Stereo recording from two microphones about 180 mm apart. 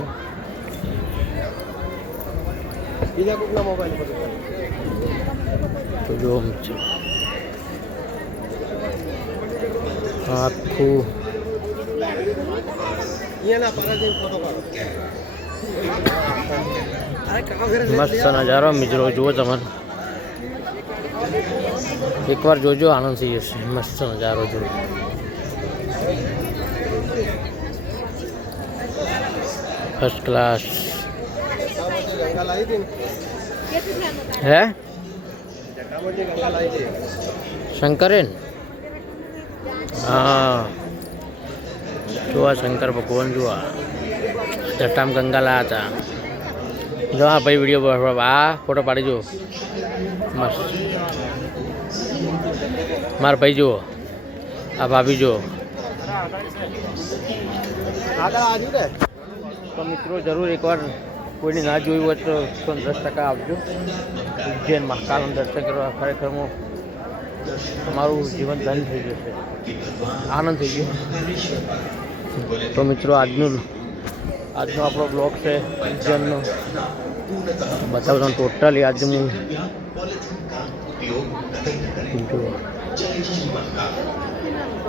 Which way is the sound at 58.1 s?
20° left (ahead or behind).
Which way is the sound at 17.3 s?
70° left (ahead or behind).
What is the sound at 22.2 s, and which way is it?
Speech, 20° left (ahead or behind).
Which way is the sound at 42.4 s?
5° left (ahead or behind).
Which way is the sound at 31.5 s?
55° left (ahead or behind).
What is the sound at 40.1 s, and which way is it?
Speech, 10° left (ahead or behind).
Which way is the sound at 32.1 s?
25° left (ahead or behind).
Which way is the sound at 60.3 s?
10° right (ahead or behind).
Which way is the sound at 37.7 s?
25° left (ahead or behind).